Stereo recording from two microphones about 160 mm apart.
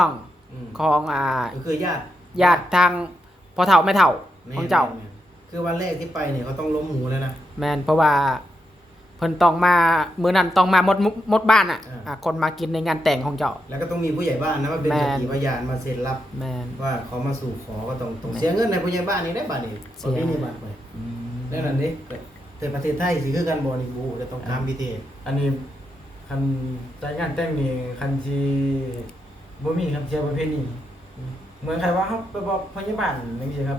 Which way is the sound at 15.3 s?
20° right (ahead or behind).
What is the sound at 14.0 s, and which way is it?
A man's voice, 20° right (ahead or behind).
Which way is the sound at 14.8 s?
Centre (ahead or behind).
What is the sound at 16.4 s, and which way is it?
Speech, centre (ahead or behind).